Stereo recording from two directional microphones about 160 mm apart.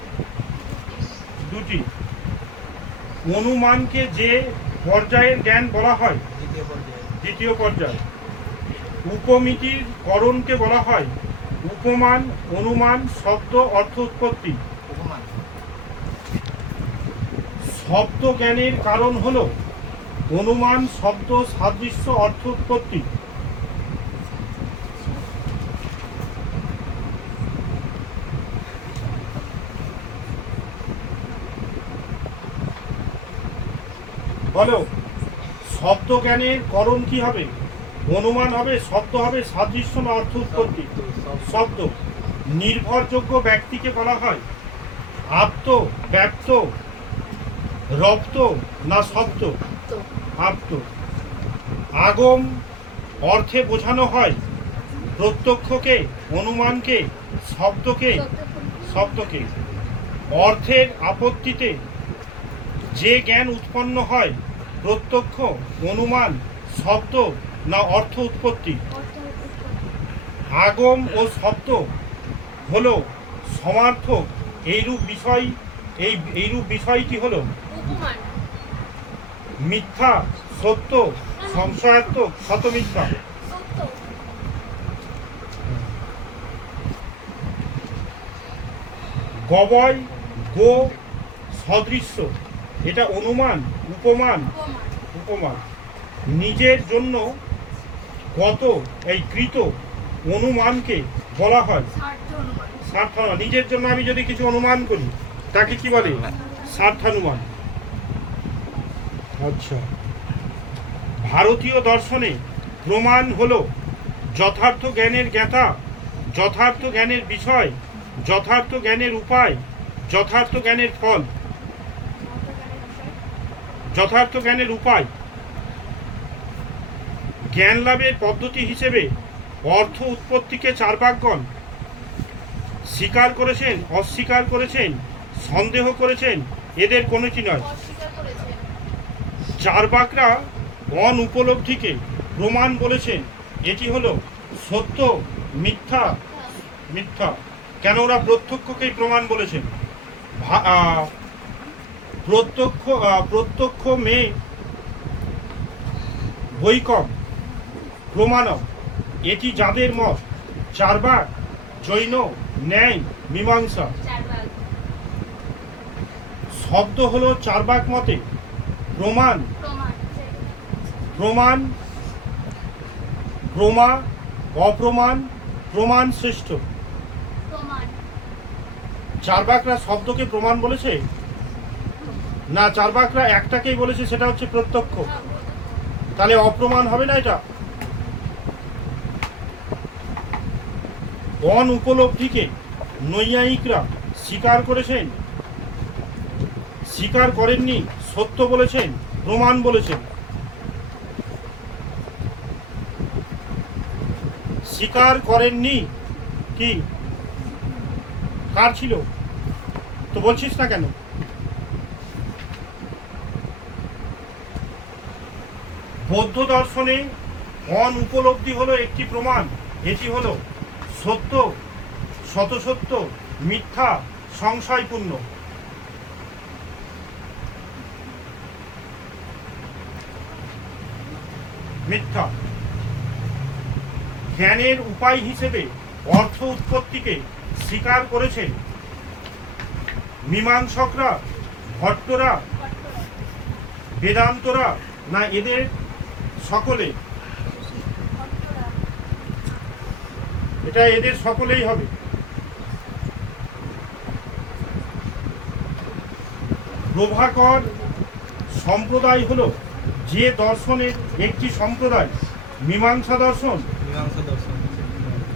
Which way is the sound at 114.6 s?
90° right.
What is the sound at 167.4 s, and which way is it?
Speech, 45° right (ahead or behind).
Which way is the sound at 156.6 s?
45° right (ahead or behind).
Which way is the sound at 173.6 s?
40° right (ahead or behind).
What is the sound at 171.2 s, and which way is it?
Speech, 40° right (ahead or behind).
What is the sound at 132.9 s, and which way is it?
A man's voice, 90° right.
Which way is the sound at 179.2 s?
40° right (ahead or behind).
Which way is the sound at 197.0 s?
40° right (ahead or behind).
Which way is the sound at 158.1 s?
45° right (ahead or behind).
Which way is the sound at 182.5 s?
40° right (ahead or behind).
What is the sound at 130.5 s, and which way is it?
Speech, 90° right.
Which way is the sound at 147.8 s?
65° right (ahead or behind).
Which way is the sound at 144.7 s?
55° right (ahead or behind).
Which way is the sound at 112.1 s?
90° right.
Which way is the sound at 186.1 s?
40° right (ahead or behind).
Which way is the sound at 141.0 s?
70° right (ahead or behind).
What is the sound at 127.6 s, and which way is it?
Speech, 90° right.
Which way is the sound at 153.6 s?
40° right (ahead or behind).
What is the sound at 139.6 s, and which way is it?
A man's voice, 90° right.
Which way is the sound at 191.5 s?
40° right (ahead or behind).